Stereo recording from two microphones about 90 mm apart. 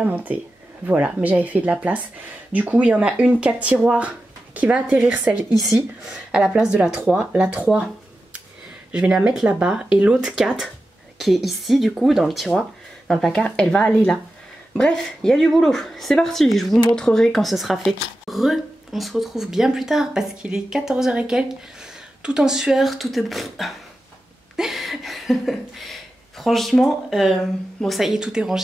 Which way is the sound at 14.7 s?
5° left (ahead or behind).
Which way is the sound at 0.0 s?
20° right (ahead or behind).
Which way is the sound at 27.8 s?
Centre (ahead or behind).